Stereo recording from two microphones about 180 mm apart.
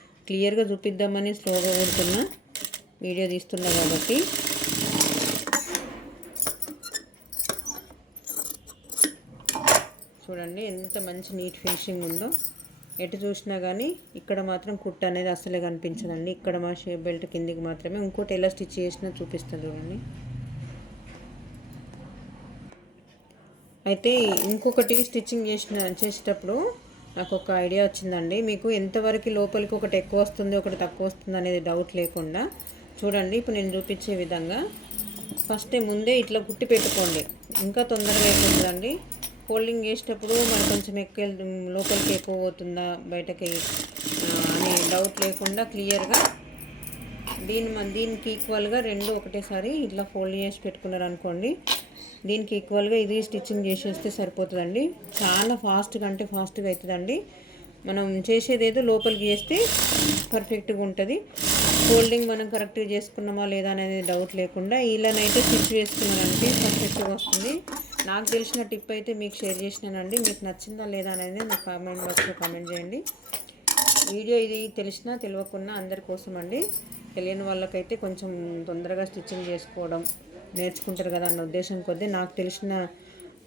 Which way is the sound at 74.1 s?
60° left (ahead or behind).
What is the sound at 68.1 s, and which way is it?
Speech, 60° left (ahead or behind).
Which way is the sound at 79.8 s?
65° left (ahead or behind).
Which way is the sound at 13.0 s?
60° left (ahead or behind).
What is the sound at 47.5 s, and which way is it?
Speech, 65° left (ahead or behind).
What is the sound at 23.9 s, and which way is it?
Speech, 65° left (ahead or behind).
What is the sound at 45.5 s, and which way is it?
Speech, 60° left (ahead or behind).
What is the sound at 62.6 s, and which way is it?
Speech, 55° left (ahead or behind).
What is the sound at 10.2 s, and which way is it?
Speech, 60° left (ahead or behind).